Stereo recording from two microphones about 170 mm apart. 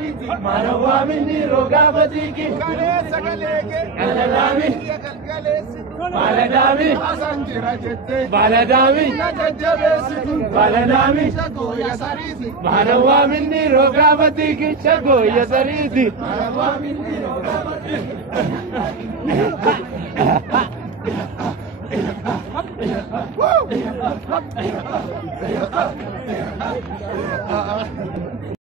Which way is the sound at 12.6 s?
70° right (ahead or behind).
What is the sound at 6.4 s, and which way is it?
Chant, 65° right (ahead or behind).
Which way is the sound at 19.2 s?
60° right (ahead or behind).